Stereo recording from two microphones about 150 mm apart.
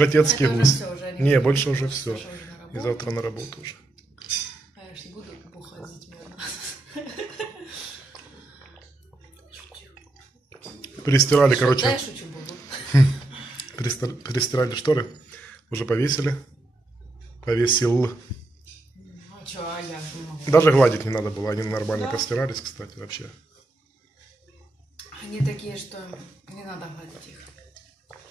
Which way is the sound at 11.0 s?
20° left (ahead or behind).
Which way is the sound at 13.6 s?
30° left (ahead or behind).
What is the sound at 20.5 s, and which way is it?
A man's voice, 15° left (ahead or behind).